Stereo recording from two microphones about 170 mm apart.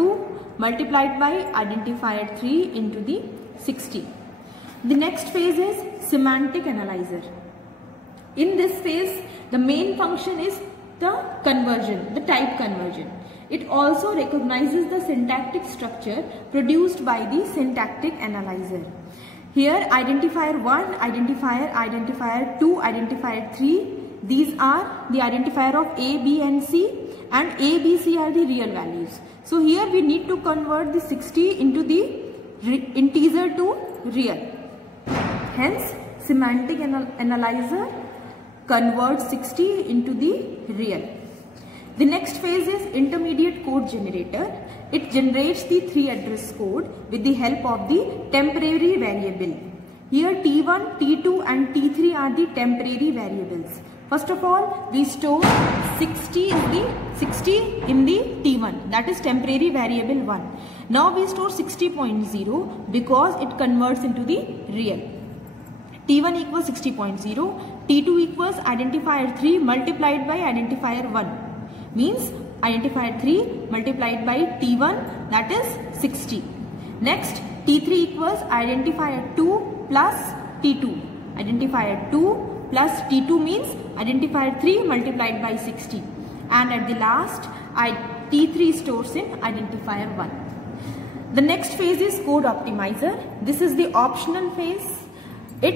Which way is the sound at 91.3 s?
25° right (ahead or behind).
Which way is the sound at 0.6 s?
30° right (ahead or behind).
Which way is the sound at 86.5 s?
30° right (ahead or behind).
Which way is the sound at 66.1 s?
40° right (ahead or behind).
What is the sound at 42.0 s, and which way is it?
A woman's voice, 20° right (ahead or behind).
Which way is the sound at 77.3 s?
20° right (ahead or behind).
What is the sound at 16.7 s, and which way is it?
A woman's voice, 25° right (ahead or behind).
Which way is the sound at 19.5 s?
25° right (ahead or behind).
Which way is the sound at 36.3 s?
15° right (ahead or behind).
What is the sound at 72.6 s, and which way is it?
A woman's voice, 35° right (ahead or behind).